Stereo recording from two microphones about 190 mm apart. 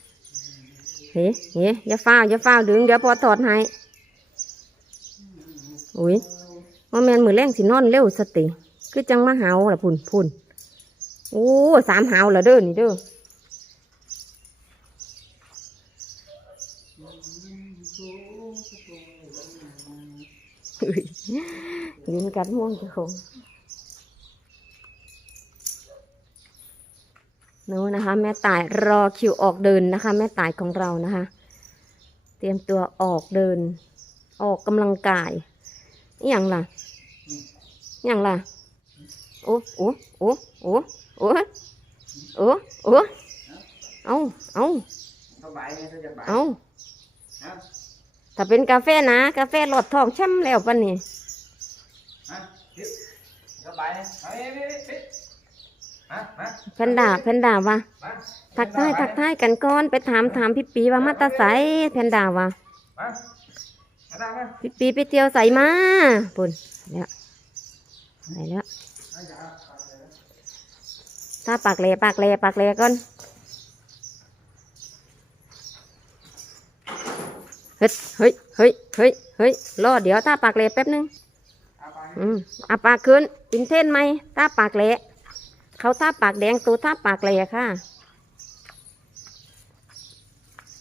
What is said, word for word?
เฮ้ยเฮ้ยอย่าฟ้าวอย่าฟ้าวดึงเดี๋ยวพอถอดให้อุ้ยว่าแมนมือแรงสินอนเร็วสติคือจังมาหาวล่ะพุ่นพุ่นโอ้สามหาวละเด้อนี่เด้อยืนกัดม่วงจะคงนู้นนะคะแม่ตายรอคิวออกเดินนะคะแม่ตายของเรานะคะเตรียมตัวออกเดินออกกำลังกายอย่างล่ะอย่างล่ะโอ้โอ้โอ้โอ้โอ้โอ้โอ้เอาเอาเอาถ้าเป็นกาแฟนะกาแฟหลอดทองช่ำแล้วป่ะนี่แพนด้าแพนด้าวะทักทายทักทายกันก่อนไปถามถามพี่ปีว่ามาตาใสแพนด้าวะพี่ปีไปเที่ยวใสมาปุ่นเนี่ยไหนแล้วถ้าปากแหล่ปากแหล่ปากแหล่ก่อนเฮ้ยเฮ้ยเฮ้ยเฮ้ยเฮ้ยรอเดี๋ยวถ้าปากแหล่แป๊บนึงอืมอาปากขึ้นกินเท่นไหมถ้าปากแหล่เขาท่าปากแดงตัวท่าปากแหล่ค่ะ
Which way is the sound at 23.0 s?
Centre (ahead or behind).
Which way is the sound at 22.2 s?
15° left (ahead or behind).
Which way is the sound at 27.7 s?
Centre (ahead or behind).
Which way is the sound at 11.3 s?
10° right (ahead or behind).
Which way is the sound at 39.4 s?
Centre (ahead or behind).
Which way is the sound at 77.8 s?
Centre (ahead or behind).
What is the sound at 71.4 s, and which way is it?
Speech, 10° left (ahead or behind).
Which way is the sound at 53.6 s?
5° right (ahead or behind).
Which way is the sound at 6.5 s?
5° right (ahead or behind).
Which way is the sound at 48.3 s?
Centre (ahead or behind).